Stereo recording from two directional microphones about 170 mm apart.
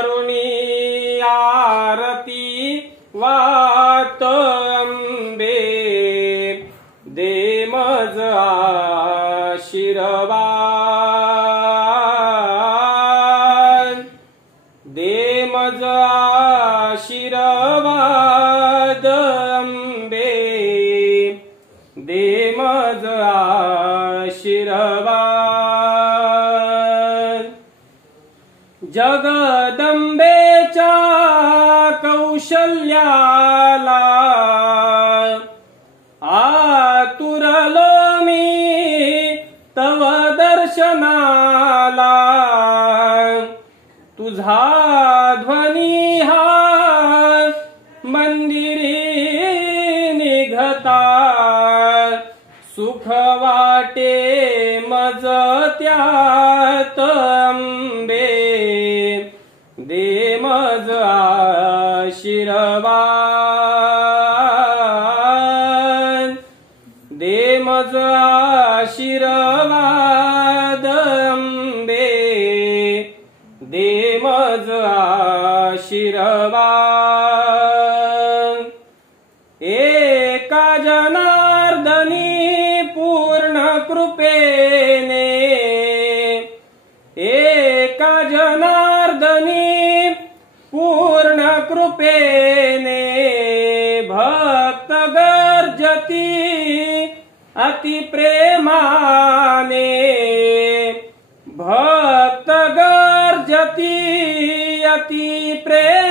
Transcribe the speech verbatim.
आरती वात अंबे दे मज आशीर्वाद दे मज आशीर्वाद अंबे दे मज आशीर्वाद जगदंबेच्या कौशल्याला आतुरलो मी तव दर्शनाला तुझा ध्वनी हा मंदिरी निघता सुख वाटे मज त्यात अंबे दे मज आशीर्वाद दे मज आशीर्वाद अंबे दे मज आशीर्वाद एका जनार्दनी पूर्ण कृपेने एका जनार्दनी पूर्ण कृपेने भक्त गर्जती अति प्रेमाने भक्त गर्जती अति प्रेम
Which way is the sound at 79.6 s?
20° right (ahead or behind).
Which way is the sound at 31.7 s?
20° right (ahead or behind).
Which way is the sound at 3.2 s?
20° right (ahead or behind).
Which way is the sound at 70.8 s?
20° right (ahead or behind).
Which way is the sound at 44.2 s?
20° right (ahead or behind).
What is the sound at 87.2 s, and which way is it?
Music, 20° right (ahead or behind).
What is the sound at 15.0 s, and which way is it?
Mantra, 20° right (ahead or behind).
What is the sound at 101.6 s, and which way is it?
Mantra, 15° right (ahead or behind).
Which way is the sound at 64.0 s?
25° right (ahead or behind).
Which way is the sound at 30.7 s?
20° right (ahead or behind).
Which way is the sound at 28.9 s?
20° right (ahead or behind).